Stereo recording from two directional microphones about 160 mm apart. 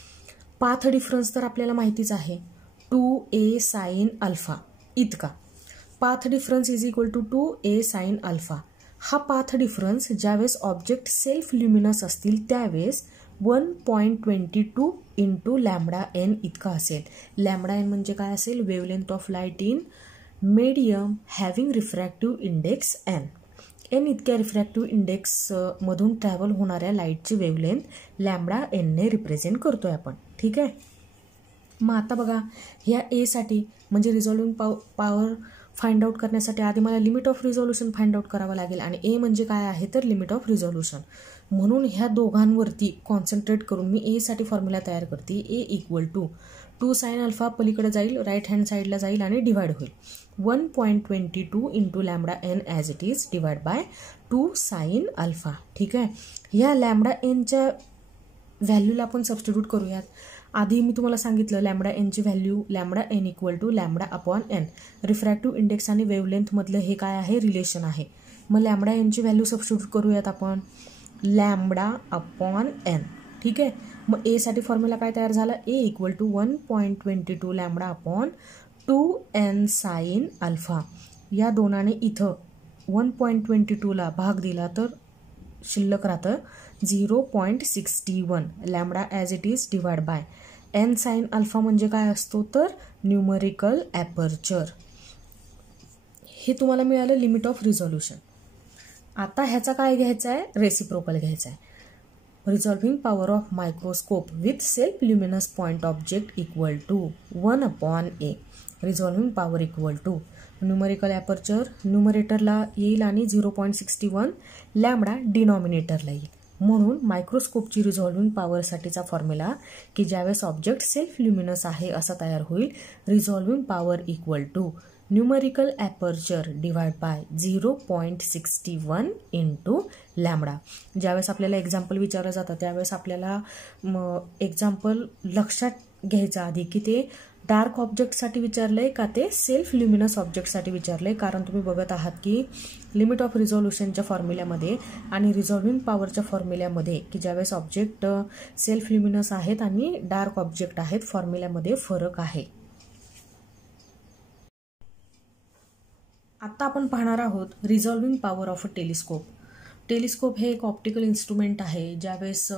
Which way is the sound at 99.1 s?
15° right (ahead or behind).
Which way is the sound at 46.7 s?
25° right (ahead or behind).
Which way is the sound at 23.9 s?
15° right (ahead or behind).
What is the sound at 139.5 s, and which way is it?
Speech, 10° right (ahead or behind).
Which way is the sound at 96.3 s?
25° right (ahead or behind).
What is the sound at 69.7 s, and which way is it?
Speech, 15° right (ahead or behind).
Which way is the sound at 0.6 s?
15° right (ahead or behind).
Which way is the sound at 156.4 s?
5° right (ahead or behind).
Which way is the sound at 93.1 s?
20° right (ahead or behind).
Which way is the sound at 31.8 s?
20° right (ahead or behind).